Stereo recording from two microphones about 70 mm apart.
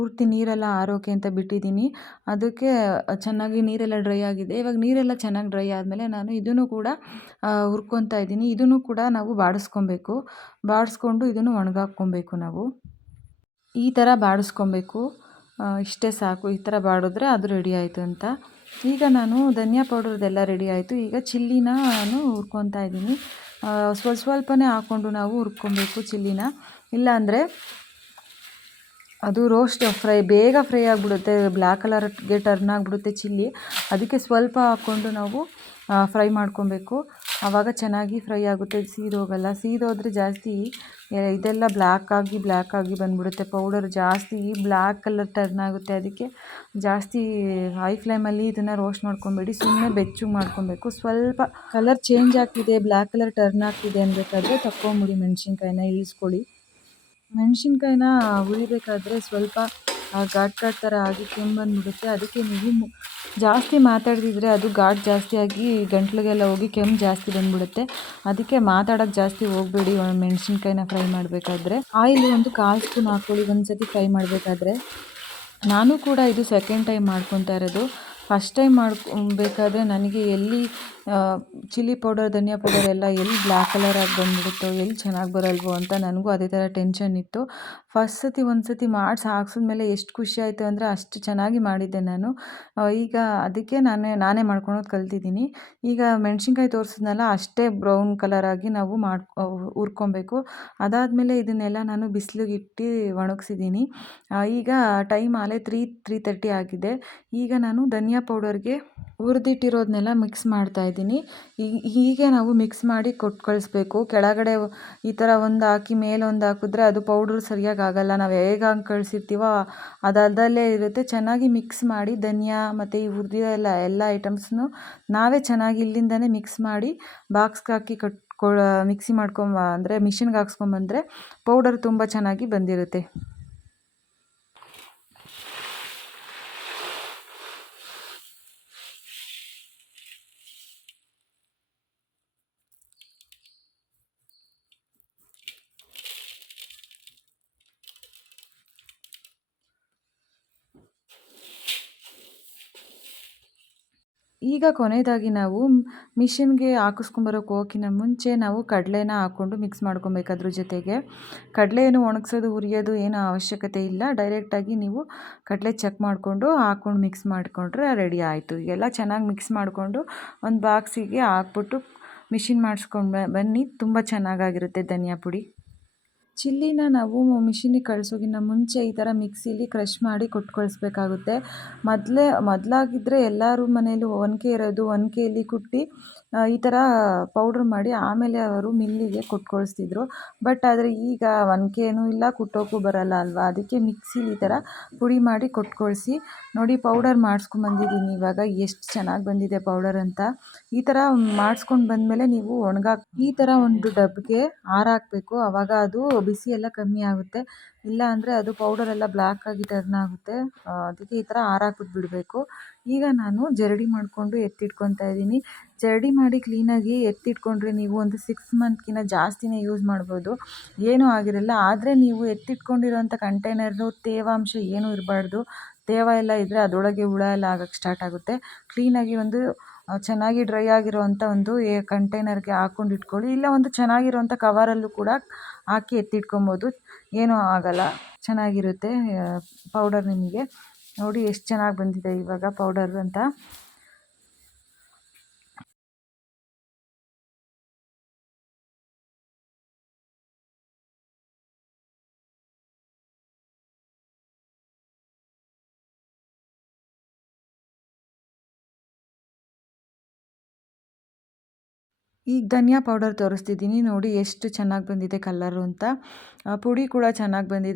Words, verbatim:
ಪೂರ್ತಿ ನೀರೆಲ್ಲ ಆರೋಕೆ ಅಂತ ಬಿಟ್ಟಿದ್ದೀನಿ. ಅದಕ್ಕೆ ಚೆನ್ನಾಗಿ ನೀರೆಲ್ಲ ಡ್ರೈ ಆಗಿದೆ. ಇವಾಗ ನೀರೆಲ್ಲ ಚೆನ್ನಾಗಿ ಡ್ರೈ ಆದಮೇಲೆ ನಾನು ಇದನ್ನು ಕೂಡ ಹುರ್ಕೊತಾ ಇದ್ದೀನಿ. ಇದನ್ನು ಕೂಡ ನಾವು ಬಾಡಿಸ್ಕೊಬೇಕು. ಬಾಡಿಸ್ಕೊಂಡು ಇದನ್ನು ಒಣಗಾಕ್ಕೊಬೇಕು. ನಾವು ಈ ಥರ ಬಾಡಿಸ್ಕೊಬೇಕು. ಇಷ್ಟೇ ಸಾಕು. ಈ ಥರ ಬಾಡಿದ್ರೆ ಅದು ರೆಡಿ ಆಯಿತು ಅಂತ. ಈಗ ನಾನು ಧನಿಯಾ ಪೌಡರ್ದೆಲ್ಲ ರೆಡಿ ಆಯಿತು. ಈಗ ಚಿಲ್ಲಿನ ನಾನು ಹುರ್ಕೊತಾ ಇದ್ದೀನಿ. ಸ್ವಲ್ಪ ಸ್ವಲ್ಪನೇ ಹಾಕ್ಕೊಂಡು ನಾವು ಹುರ್ಕೊಬೇಕು ಚಿಲ್ಲಿನ. ಇಲ್ಲಾಂದರೆ ಅದು ರೋಸ್ಟ್ ಫ್ರೈ ಬೇಗ ಫ್ರೈ ಆಗಿಬಿಡುತ್ತೆ, ಬ್ಲ್ಯಾಕ್ ಕಲರ್ಗೆ ಟರ್ನ್ ಆಗಿಬಿಡುತ್ತೆ ಚಿಲ್ಲಿ. ಅದಕ್ಕೆ ಸ್ವಲ್ಪ ಹಾಕ್ಕೊಂಡು ನಾವು ಫ್ರೈ ಮಾಡ್ಕೊಬೇಕು. ಆವಾಗ ಚೆನ್ನಾಗಿ ಫ್ರೈ ಆಗುತ್ತೆ, ಸೀದೋಗಲ್ಲ. ಸೀದೋದ್ರೆ ಜಾಸ್ತಿ ಇದೆಲ್ಲ ಬ್ಲ್ಯಾಕ್ ಆಗಿ ಬ್ಲ್ಯಾಕ್ ಆಗಿ ಬಂದುಬಿಡುತ್ತೆ. ಪೌಡರ್ ಜಾಸ್ತಿ ಬ್ಲ್ಯಾಕ್ ಕಲರ್ ಟರ್ನ್ ಆಗುತ್ತೆ. ಅದಕ್ಕೆ ಜಾಸ್ತಿ ಹೈ ಫ್ಲೇಮಲ್ಲಿ ಇದನ್ನು ರೋಸ್ಟ್ ಮಾಡ್ಕೊಬೇಡಿ, ಸುಮ್ಮನೆ ಬೆಚ್ಚಗೆ ಮಾಡ್ಕೊಬೇಕು. ಸ್ವಲ್ಪ ಕಲರ್ ಚೇಂಜ್ ಆಗ್ತಿದೆ, ಬ್ಲ್ಯಾಕ್ ಕಲರ್ ಟರ್ನ್ ಆಗ್ತಿದೆ ಅನ್ಬೇಕಾದ್ರೆ ತಕ್ಕೊಂಬಿಡಿ ಮೆಣಸಿನ್ಕಾಯಿನ ಇಳಿಸ್ಕೊಳ್ಳಿ. ಮೆಣಸಿನ್ಕಾಯಿನ ಹುರಿಬೇಕಾದ್ರೆ ಸ್ವಲ್ಪ ಘಾಟ್ ಘಾಟ್ ಥರ ಆಗಿ ಕೆಮ್ಮು ಬಂದುಬಿಡುತ್ತೆ. ಅದಕ್ಕೆ ನೀವು ಜಾಸ್ತಿ ಮಾತಾಡ್ತಿದ್ರೆ ಅದು ಘಾಟ್ ಜಾಸ್ತಿ ಆಗಿ ಗಂಟ್ಲಿಗೆಲ್ಲ ಹೋಗಿ ಕೆಮ್ಮು ಜಾಸ್ತಿ ಬಂದುಬಿಡುತ್ತೆ. ಅದಕ್ಕೆ ಮಾತಾಡೋಕ್ಕೆ ಜಾಸ್ತಿ ಹೋಗಬೇಡಿ ಮೆಣಸಿನ್ಕಾಯಿನ ಫ್ರೈ ಮಾಡಬೇಕಾದ್ರೆ. ಆಯಿಲ್ ಒಂದು ಕಾಲು ಸ್ಪೂನ್ ಹಾಕ್ಕೊಳ್ಳಿ ಒಂದು ಸತಿ ಫ್ರೈ ಮಾಡಬೇಕಾದ್ರೆ. ನಾನು ಕೂಡ ಇದು ಸೆಕೆಂಡ್ ಟೈಮ್ ಮಾಡ್ಕೊತಾ ಇರೋದು. ಫಸ್ಟ್ ಟೈಮ್ ಮಾಡ್ಕೊಬೇಕಾದ್ರೆ ನನಗೆ ಎಲ್ಲಿ ಚಿಲ್ಲಿ ಪೌಡರ್ ಧನಿಯಾ ಪೌಡರ್ ಎಲ್ಲ ಎಲ್ಲಿ ಬ್ಲ್ಯಾಕ್ ಕಲರ್ ಆಗಿ ಬಂದುಬಿಡುತ್ತೋ, ಎಲ್ಲಿ ಚೆನ್ನಾಗಿ ಬರಲ್ವೋ ಅಂತ ನನಗೂ ಅದೇ ಥರ ಟೆನ್ಷನ್ ಇತ್ತು. ಫಸ್ಟ್ ಸತಿ ಒಂದು ಸತಿ ಮಾಡಿಸಿ ಹಾಕ್ಸಿದ್ಮೇಲೆ ಎಷ್ಟು ಖುಷಿ ಆಯಿತು ಅಂದರೆ ಅಷ್ಟು ಚೆನ್ನಾಗಿ ಮಾಡಿದ್ದೆ ನಾನು. ಈಗ ಅದಕ್ಕೆ ನಾನೇ ನಾನೇ ಮಾಡ್ಕೊಳೋದು ಕಲ್ತಿದ್ದೀನಿ. ಈಗ ಮೆಣಸಿನ್ಕಾಯಿ ತೋರಿಸಿದ್ನಲ್ಲ ಅಷ್ಟೇ ಬ್ರೌನ್ ಕಲರ್ ಆಗಿ ನಾವು ಮಾಡಿ ಹುರ್ಕೊಬೇಕು. ಅದಾದಮೇಲೆ ಇದನ್ನೆಲ್ಲ ನಾನು ಬಿಸಿಲಿಗೆ ಇಟ್ಟು ಒಣಗಿಸಿದ್ದೀನಿ. ಈಗ ಟೈಮ್ ಆಲೇ ತ್ರೀ ತ್ರೀ ತರ್ಟಿ ಆಗಿದೆ. ಈಗ ನಾನು ಧನಿಯಾ ಪೌಡರ್ಗೆ ಹುರಿದಿಟ್ಟಿರೋದನ್ನೆಲ್ಲ ಮಿಕ್ಸ್ ಮಾಡ್ತಾಯಿದ್ದೀನಿ. ಹೀಗೆ ನಾವು ಮಿಕ್ಸ್ ಮಾಡಿ ಕೊಟ್ಟು ಕಳಿಸ್ಬೇಕು. ಕೆಳಗಡೆ ಈ ಥರ ಒಂದು ಹಾಕಿ ಮೇಲೆ ಒಂದು ಹಾಕಿದ್ರೆ ಅದು ಪೌಡ್ರ್ ಸರಿಯಾಗಿ ಆಗೋಲ್ಲ. ನಾವು ಹೇಗೆ ಹಂಗೆ ಕಳಿಸಿರ್ತೀವೋ ಅದು ಅದಲ್ಲೇ ಇರುತ್ತೆ. ಚೆನ್ನಾಗಿ ಮಿಕ್ಸ್ ಮಾಡಿ ಧನಿಯಾ ಮತ್ತು ಈ ಹುರಿದಿರೋ ಎಲ್ಲ ಐಟಮ್ಸ್ನು ನಾವೇ ಚೆನ್ನಾಗಿ ಇಲ್ಲಿಂದನೇ ಮಿಕ್ಸ್ ಮಾಡಿ ಬಾಕ್ಸ್ಗೆ ಹಾಕಿ ಕಟ್ ಮಿಕ್ಸಿ ಮಾಡ್ಕೊಂಬ ಅಂದರೆ ಮಿಷಿನ್ಗೆ ಹಾಕ್ಸ್ಕೊಂಬಂದರೆ ಪೌಡರ್ ತುಂಬ ಚೆನ್ನಾಗಿ ಬಂದಿರುತ್ತೆ. ಈಗ ಕೊನೆಯದಾಗಿ ನಾವು ಮಿಷಿನ್ಗೆ ಹಾಕಿಸ್ಕೊಂಬರೋಕೆ ಹೋಗೋಕ್ಕಿಂತ ಮುಂಚೆ ನಾವು ಕಡಲೆನ ಹಾಕ್ಕೊಂಡು ಮಿಕ್ಸ್ ಮಾಡ್ಕೊಬೇಕು. ಅದ್ರ ಜೊತೆಗೆ ಕಡಲೆ ಏನು ಒಣಗಿಸೋದು ಹುರಿಯೋದು ಏನೂ ಅವಶ್ಯಕತೆ ಇಲ್ಲ. ಡೈರೆಕ್ಟಾಗಿ ನೀವು ಕಡಲೆ ಚೆಕ್ ಮಾಡಿಕೊಂಡು ಹಾಕ್ಕೊಂಡು ಮಿಕ್ಸ್ ಮಾಡಿಕೊಂಡ್ರೆ ರೆಡಿ ಆಯಿತು. ಈಗೆಲ್ಲ ಚೆನ್ನಾಗಿ ಮಿಕ್ಸ್ ಮಾಡಿಕೊಂಡು ಒಂದು ಬಾಕ್ಸಿಗೆ ಹಾಕ್ಬಿಟ್ಟು ಮಿಷಿನ್ ಮಾಡಿಸ್ಕೊಂಡು ಬನ್ನಿ. ತುಂಬ ಚೆನ್ನಾಗಾಗಿರುತ್ತೆ ಧನಿಯಾ ಪುಡಿ. ಚಿಲ್ಲಿನ ನಾವು ಮಿಷಿನಿಗೆ ಕಳಿಸೋಕ್ಕಿಂತ ಮುಂಚೆ ಈ ಥರ ಮಿಕ್ಸಿಲಿ ಕ್ರಷ್ ಮಾಡಿ ಕೊಟ್ಟು ಕಳಿಸ್ಬೇಕಾಗುತ್ತೆ. ಮೊದಲೇ ಮೊದಲಾಗಿದ್ದರೆ ಎಲ್ಲರೂ ಮನೇಲಿ ಒನಕೆ ಇರೋದು, ಒನಕೆಯಲ್ಲಿ ಕುಟ್ಟಿ ಈ ಥರ ಪೌಡ್ರ್ ಮಾಡಿ ಆಮೇಲೆ ಅವರು ಮಿಲ್ಲಿಗೆ ಕೊಟ್ಟು ಕಳಿಸ್ತಿದ್ರು. ಬಟ್ ಆದರೆ ಈಗ ಒನಕೆನೂ ಇಲ್ಲ, ಕುಟ್ಟೋಕ್ಕೂ ಬರಲ್ಲ ಅಲ್ವಾ. ಅದಕ್ಕೆ ಮಿಕ್ಸಿಲಿ ಈ ಥರ ಪುಡಿ ಮಾಡಿ ಕೊಟ್ಟು ಕಳಿಸಿ. ನೋಡಿ ಪೌಡರ್ ಮಾಡಿಸ್ಕೊಂಬಂದಿದ್ದೀನಿ. ಇವಾಗ ಎಷ್ಟು ಚೆನ್ನಾಗಿ ಬಂದಿದೆ ಪೌಡರ್ ಅಂತ. ಈ ಥರ ಮಾಡಿಸ್ಕೊಂಡು ಬಂದಮೇಲೆ ನೀವು ಒಣಗಾಕಿ ಈ ಥರ ಒಂದು ಡಬ್ಗೆ ಹಾರಾಕಬೇಕು. ಆವಾಗ ಅದು ಬಿಸಿ ಎಲ್ಲ ಕಮ್ಮಿ ಆಗುತ್ತೆ. ಇಲ್ಲ ಅಂದರೆ ಅದು ಪೌಡರ್ ಎಲ್ಲ ಬ್ಲ್ಯಾಕ್ ಆಗಿ ಟರ್ನ್ ಆಗುತ್ತೆ. ಅದಕ್ಕೆ ಈ ಥರ ಹಾರಾಕ್ಬಿಟ್ಟು ಬಿಡಬೇಕು. ಈಗ ನಾನು ಜರಡಿ ಮಾಡಿಕೊಂಡು ಎತ್ತಿಟ್ಕೊತಾ ಇದ್ದೀನಿ. ಜರಡಿ ಮಾಡಿ ಕ್ಲೀನಾಗಿ ಎತ್ತಿಟ್ಕೊಂಡ್ರೆ ನೀವು ಒಂದು ಸಿಕ್ಸ್ ಮಂತ್ಗಿಂತ ಜಾಸ್ತಿನೇ ಯೂಸ್ ಮಾಡ್ಬೋದು, ಏನೂ ಆಗಿರಲ್ಲ. ಆದರೆ ನೀವು ಎತ್ತಿಟ್ಕೊಂಡಿರೋಂಥ ಕಂಟೈನರು ತೇವಾಂಶ ಏನೂ ಇರಬಾರ್ದು. ತೇವ ಎಲ್ಲ ಇದ್ದರೆ ಅದರೊಳಗೆ ಹುಳ ಎಲ್ಲ ಆಗೋಕ್ಕೆ ಸ್ಟಾರ್ಟ್ ಆಗುತ್ತೆ. ಕ್ಲೀನಾಗಿ ಒಂದು ಚೆನ್ನಾಗಿ ಡ್ರೈ ಆಗಿರೋವಂಥ ಒಂದು ಏ ಕಂಟೈನರ್ಗೆ ಹಾಕ್ಕೊಂಡು ಇಟ್ಕೊಳ್ಳಿ. ಇಲ್ಲ ಒಂದು ಚೆನ್ನಾಗಿರೋವಂಥ ಕವರಲ್ಲೂ ಕೂಡ ಹಾಕಿ ಎತ್ತಿಟ್ಕೊಬೋದು, ಏನೂ ಆಗಲ್ಲ, ಚೆನ್ನಾಗಿರುತ್ತೆ ಪೌಡರ್. ನಿಮಗೆ ನೋಡಿ ಎಷ್ಟು ಚೆನ್ನಾಗಿ ಬಂದಿದೆ ಇವಾಗ ಪೌಡರ್ ಅಂತ. ಈಗ ಧನಿಯಾ ಪೌಡರ್ ತೋರಿಸ್ತಿದ್ದೀನಿ ನೋಡಿ ಎಷ್ಟು ಚೆನ್ನಾಗಿ ಬಂದಿದೆ ಕಲರು ಅಂತ. ಪುಡಿ ಕೂಡ ಚೆನ್ನಾಗಿ ಬಂದಿದೆ.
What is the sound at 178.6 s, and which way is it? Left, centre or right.
A woman's voice, left.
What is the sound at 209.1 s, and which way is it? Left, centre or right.
A woman's voice, left.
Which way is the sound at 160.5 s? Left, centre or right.
Left.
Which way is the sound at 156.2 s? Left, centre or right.
Left.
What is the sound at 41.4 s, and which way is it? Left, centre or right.
Speech, centre.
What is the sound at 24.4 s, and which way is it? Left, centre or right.
Speech, left.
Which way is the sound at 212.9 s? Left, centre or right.
Left.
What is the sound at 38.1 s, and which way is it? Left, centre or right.
Speech, left.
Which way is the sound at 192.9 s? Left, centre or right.
Left.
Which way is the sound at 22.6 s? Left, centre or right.
Left.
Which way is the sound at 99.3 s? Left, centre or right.
Left.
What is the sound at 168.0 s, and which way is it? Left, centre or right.
A woman's voice, left.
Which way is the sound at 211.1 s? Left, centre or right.
Left.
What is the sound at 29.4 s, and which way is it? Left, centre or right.
Speech, left.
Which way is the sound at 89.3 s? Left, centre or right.
Left.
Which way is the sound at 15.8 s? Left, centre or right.
Left.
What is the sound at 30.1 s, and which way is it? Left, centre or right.
Speech, left.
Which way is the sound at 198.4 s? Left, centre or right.
Left.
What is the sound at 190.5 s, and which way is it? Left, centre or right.
A woman's voice, left.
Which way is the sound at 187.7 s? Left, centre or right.
Left.